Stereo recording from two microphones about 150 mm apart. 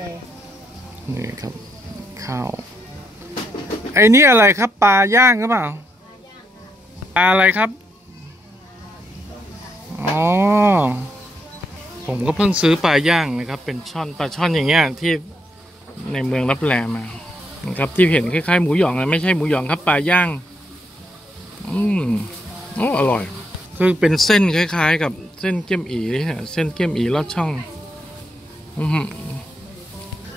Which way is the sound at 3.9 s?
20° right (ahead or behind).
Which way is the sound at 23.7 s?
5° right (ahead or behind).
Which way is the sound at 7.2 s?
10° right (ahead or behind).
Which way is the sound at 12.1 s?
5° right (ahead or behind).